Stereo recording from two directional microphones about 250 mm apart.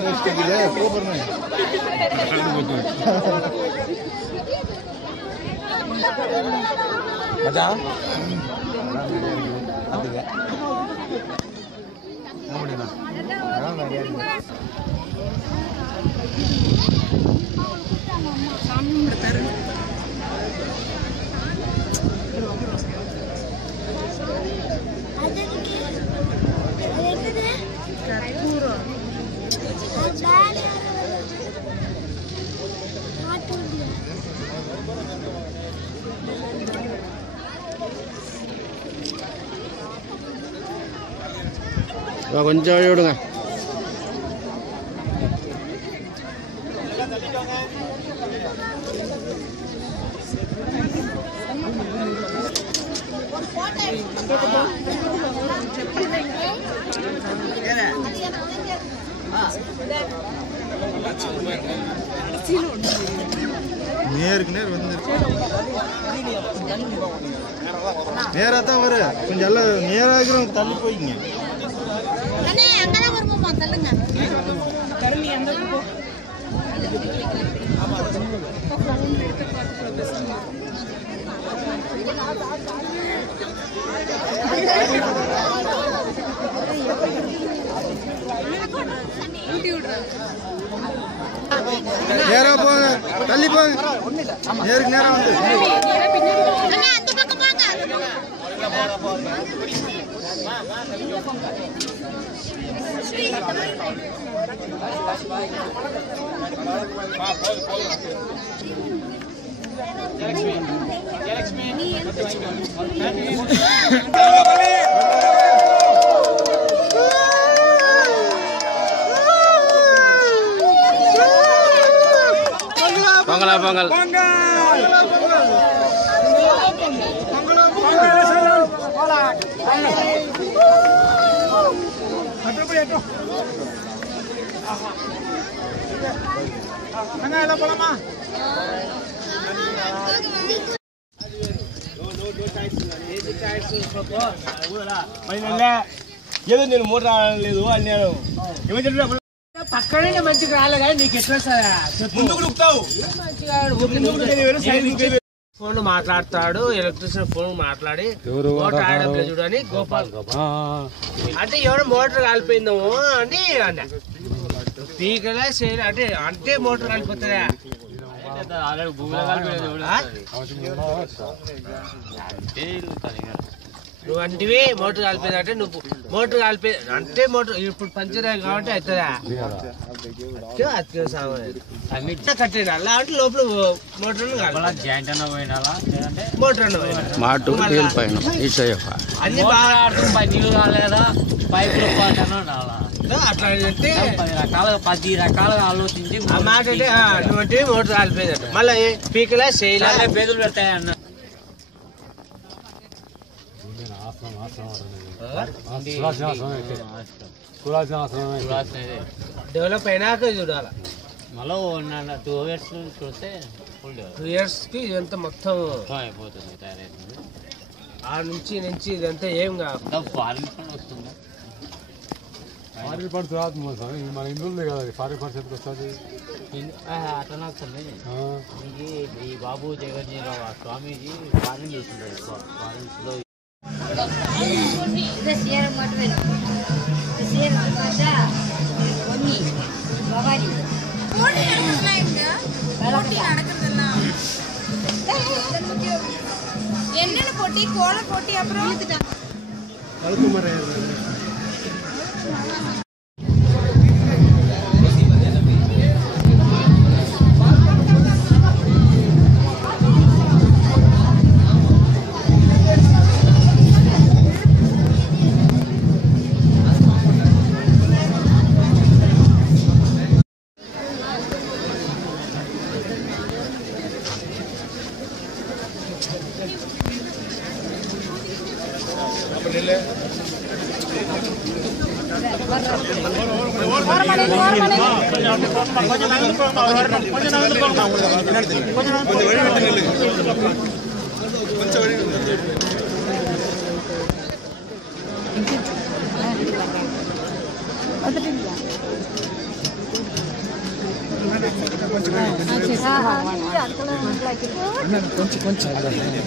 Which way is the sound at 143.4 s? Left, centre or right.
Left.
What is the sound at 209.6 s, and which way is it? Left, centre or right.
Speech, left.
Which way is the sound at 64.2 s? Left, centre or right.
Left.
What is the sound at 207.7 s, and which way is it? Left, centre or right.
Speech, centre.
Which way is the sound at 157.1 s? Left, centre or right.
Right.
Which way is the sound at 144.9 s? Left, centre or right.
Centre.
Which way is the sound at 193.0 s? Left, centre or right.
Left.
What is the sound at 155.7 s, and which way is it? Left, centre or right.
Speech, centre.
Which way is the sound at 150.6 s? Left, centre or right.
Left.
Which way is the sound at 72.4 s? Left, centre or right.
Right.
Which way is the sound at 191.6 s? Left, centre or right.
Centre.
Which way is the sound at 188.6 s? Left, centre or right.
Centre.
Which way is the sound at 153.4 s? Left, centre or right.
Centre.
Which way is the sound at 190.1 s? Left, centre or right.
Left.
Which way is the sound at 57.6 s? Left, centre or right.
Left.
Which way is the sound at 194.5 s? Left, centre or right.
Left.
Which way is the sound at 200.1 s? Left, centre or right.
Left.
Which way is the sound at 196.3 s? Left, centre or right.
Centre.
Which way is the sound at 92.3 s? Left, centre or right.
Left.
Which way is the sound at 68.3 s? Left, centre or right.
Left.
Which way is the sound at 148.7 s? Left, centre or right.
Centre.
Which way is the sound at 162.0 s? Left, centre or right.
Right.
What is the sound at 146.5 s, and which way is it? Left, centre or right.
Speech, right.